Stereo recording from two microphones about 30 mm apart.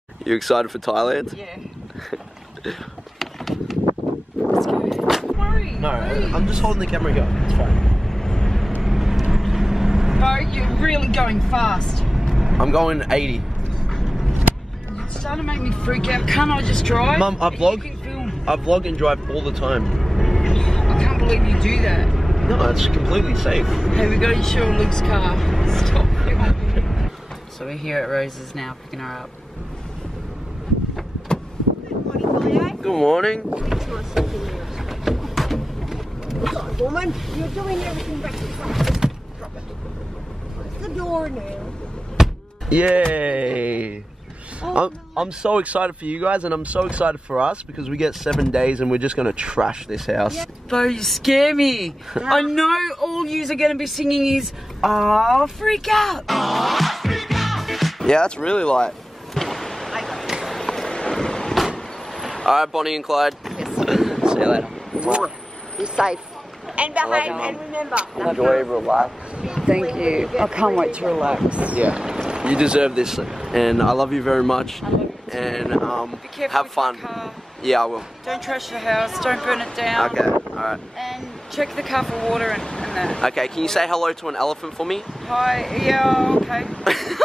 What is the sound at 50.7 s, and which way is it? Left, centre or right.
Speech, centre.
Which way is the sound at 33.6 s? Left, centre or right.
Centre.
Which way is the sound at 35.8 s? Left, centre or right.
Centre.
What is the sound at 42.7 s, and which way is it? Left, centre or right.
Speech, right.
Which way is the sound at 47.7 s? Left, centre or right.
Centre.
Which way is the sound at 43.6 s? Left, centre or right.
Right.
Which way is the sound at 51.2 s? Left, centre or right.
Centre.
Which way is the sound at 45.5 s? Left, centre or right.
Right.